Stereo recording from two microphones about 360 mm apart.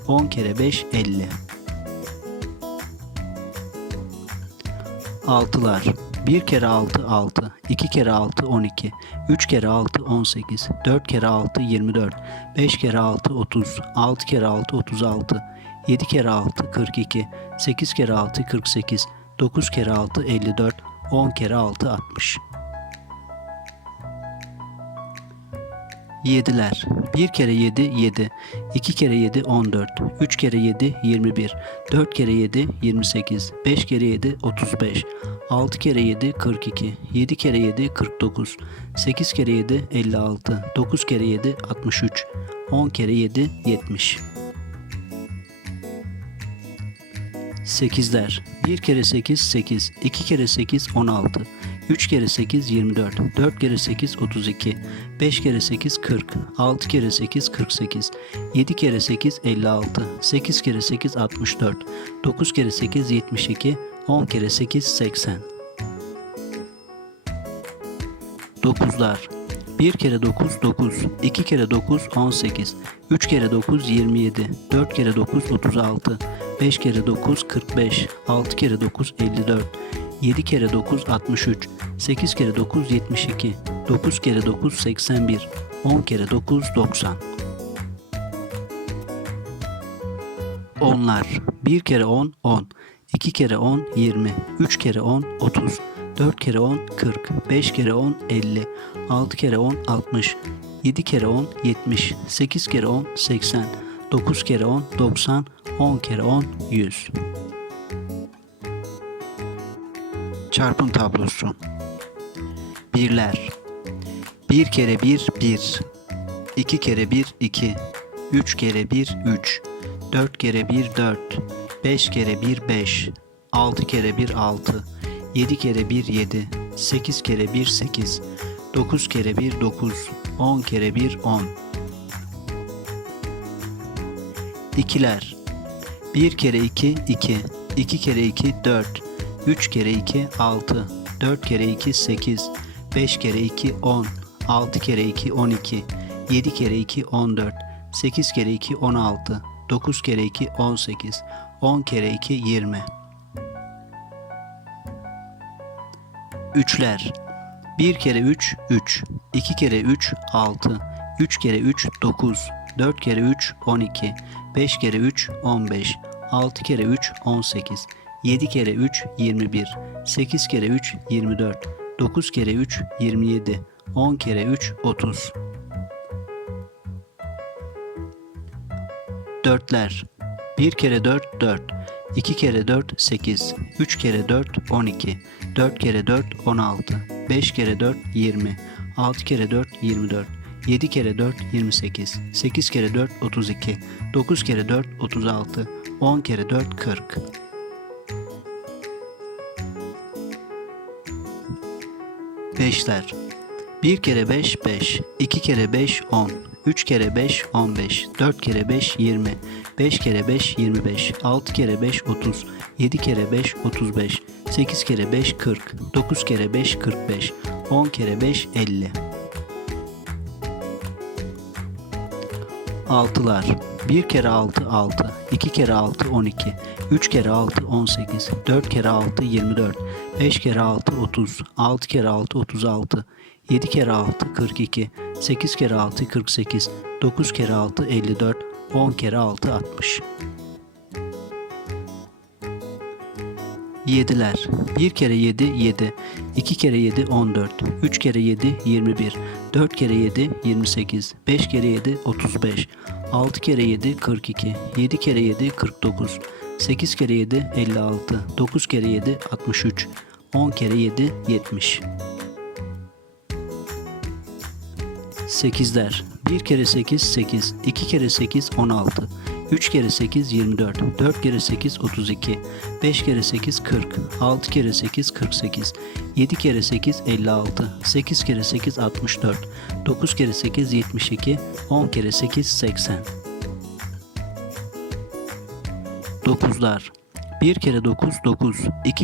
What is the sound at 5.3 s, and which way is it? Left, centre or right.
Speech, right.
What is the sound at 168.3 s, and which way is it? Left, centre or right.
Speech, right.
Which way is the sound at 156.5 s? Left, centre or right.
Right.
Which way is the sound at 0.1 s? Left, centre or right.
Right.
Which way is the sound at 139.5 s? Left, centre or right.
Right.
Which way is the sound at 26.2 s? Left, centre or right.
Right.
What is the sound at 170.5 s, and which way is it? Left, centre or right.
Speech, right.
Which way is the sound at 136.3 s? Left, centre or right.
Right.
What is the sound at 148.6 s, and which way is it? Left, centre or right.
Speech, right.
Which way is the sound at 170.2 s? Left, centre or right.
Right.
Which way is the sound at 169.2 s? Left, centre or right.
Right.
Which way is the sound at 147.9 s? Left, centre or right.
Right.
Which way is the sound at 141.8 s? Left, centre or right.
Right.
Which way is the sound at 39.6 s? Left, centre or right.
Right.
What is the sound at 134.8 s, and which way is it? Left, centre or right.
Speech, right.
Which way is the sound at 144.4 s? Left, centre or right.
Right.